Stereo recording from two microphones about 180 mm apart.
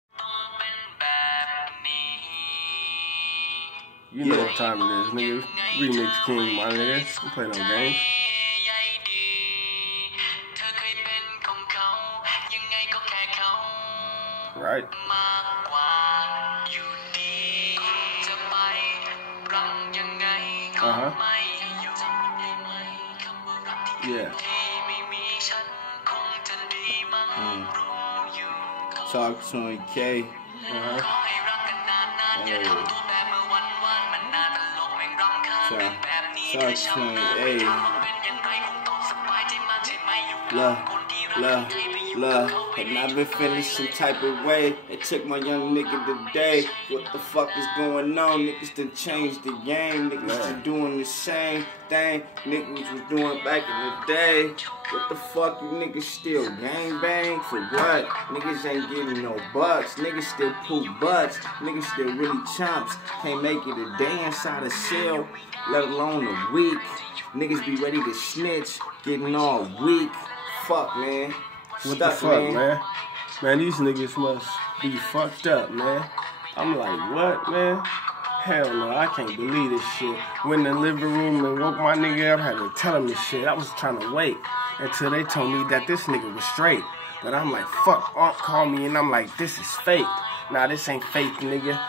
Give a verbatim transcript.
You know what time it is, nigga. Remix King, my nigga. We play no games. Right. Uh-huh. Yeah. Mm. Talk to K. Uh-huh. Hey. Talk to hey. Love, love, love. And I've been feeling some type of way. They took my young nigga today. What the fuck is going on? Niggas done changed the game. Niggas just doing the same thing niggas was doing back in the day. What the fuck you niggas still gang bang? For what? Niggas ain't getting no bucks. Niggas still poop butts. Niggas still really chumps. Can't make it a day inside a cell, let alone a week. Niggas be ready to snitch, getting all weak. Fuck, man. What Stuck, the fuck, man? man? Man, these niggas must be fucked up, man. I'm like, what, man? Hell no, I can't believe this shit. Went in the living room and woke my nigga up, had to tell him this shit. I was trying to wait until they told me that this nigga was straight. But I'm like, fuck, Aunt called me and I'm like, this is fake. Nah, this ain't fake, nigga.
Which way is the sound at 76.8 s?
20° left (ahead or behind).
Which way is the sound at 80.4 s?
5° left (ahead or behind).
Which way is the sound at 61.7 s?
15° left (ahead or behind).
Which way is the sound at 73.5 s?
5° left (ahead or behind).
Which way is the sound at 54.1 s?
10° left (ahead or behind).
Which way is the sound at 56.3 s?
15° left (ahead or behind).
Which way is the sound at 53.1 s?
5° left (ahead or behind).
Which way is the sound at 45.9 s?
45° left (ahead or behind).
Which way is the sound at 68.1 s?
15° left (ahead or behind).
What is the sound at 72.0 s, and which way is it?
Speech, 20° left (ahead or behind).